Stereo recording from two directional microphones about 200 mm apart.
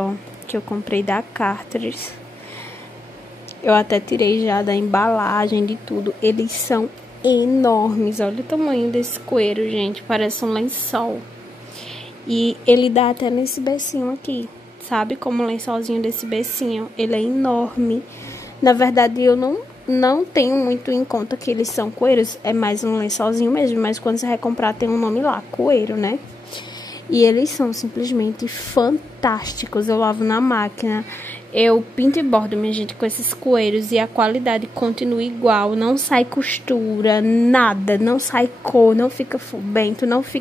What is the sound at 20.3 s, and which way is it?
A woman's voice, 15° left (ahead or behind).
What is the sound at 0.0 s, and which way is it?
Speech, 5° left (ahead or behind).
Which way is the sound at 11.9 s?
Centre (ahead or behind).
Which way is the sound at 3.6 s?
10° left (ahead or behind).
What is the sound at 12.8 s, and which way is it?
A woman's voice, 30° left (ahead or behind).